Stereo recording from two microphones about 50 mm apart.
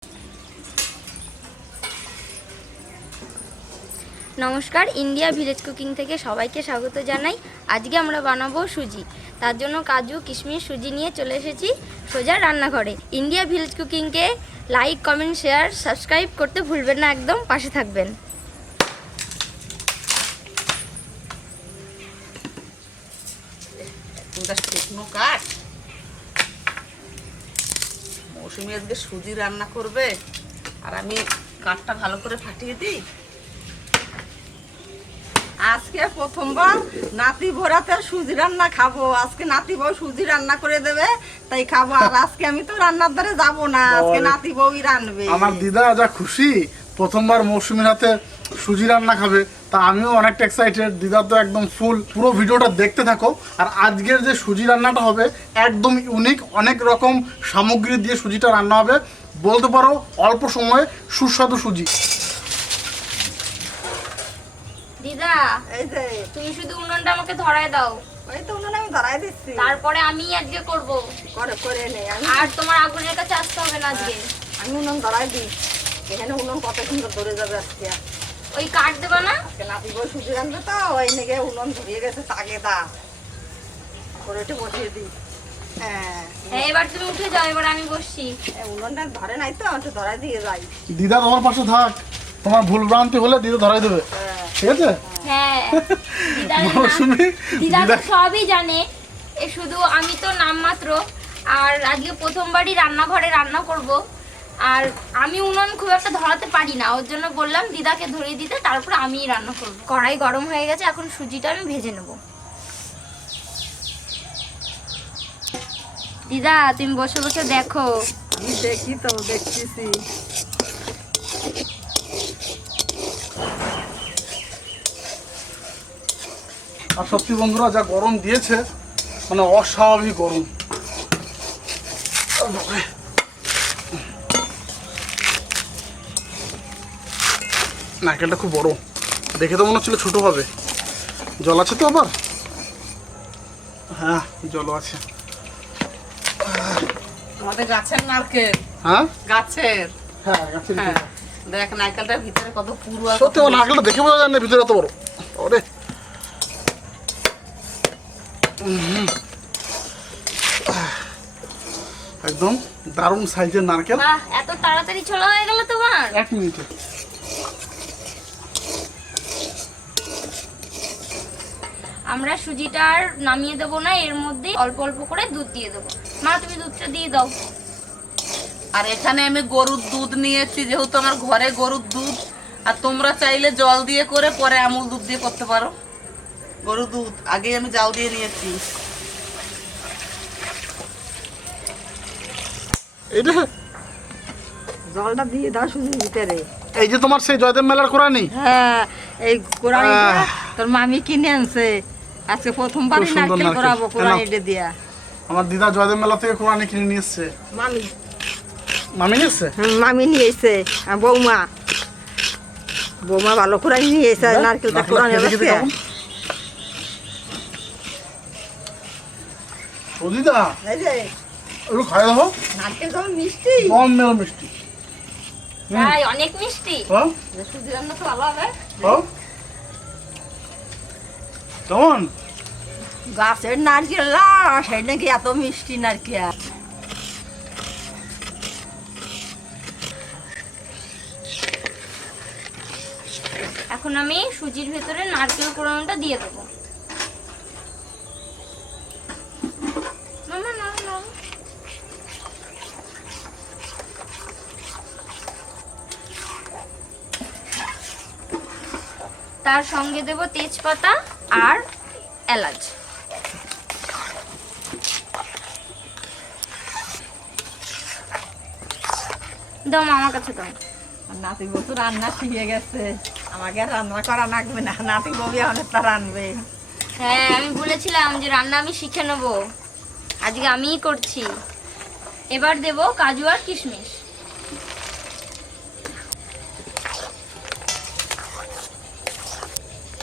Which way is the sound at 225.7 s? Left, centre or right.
Centre.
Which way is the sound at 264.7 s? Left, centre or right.
Right.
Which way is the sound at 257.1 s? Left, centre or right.
Centre.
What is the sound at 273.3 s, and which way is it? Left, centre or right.
Speech, centre.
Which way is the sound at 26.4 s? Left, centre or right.
Centre.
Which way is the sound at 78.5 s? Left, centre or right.
Centre.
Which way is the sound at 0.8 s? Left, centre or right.
Right.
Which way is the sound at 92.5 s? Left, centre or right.
Right.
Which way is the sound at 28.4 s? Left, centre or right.
Centre.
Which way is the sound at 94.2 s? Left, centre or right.
Centre.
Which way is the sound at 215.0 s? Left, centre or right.
Centre.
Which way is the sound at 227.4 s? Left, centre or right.
Right.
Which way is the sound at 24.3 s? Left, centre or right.
Centre.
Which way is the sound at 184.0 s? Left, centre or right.
Centre.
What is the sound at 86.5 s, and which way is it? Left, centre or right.
Speech, centre.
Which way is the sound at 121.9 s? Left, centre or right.
Centre.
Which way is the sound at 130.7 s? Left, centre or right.
Centre.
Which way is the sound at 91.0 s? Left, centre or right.
Right.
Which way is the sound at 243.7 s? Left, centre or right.
Centre.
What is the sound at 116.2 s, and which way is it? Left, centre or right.
Speech, centre.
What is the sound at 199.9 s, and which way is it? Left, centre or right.
Speech, centre.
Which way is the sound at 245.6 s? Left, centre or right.
Centre.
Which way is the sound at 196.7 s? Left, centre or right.
Left.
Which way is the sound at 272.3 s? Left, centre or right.
Right.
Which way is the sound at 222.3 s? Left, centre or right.
Left.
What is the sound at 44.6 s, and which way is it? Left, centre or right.
Speech, centre.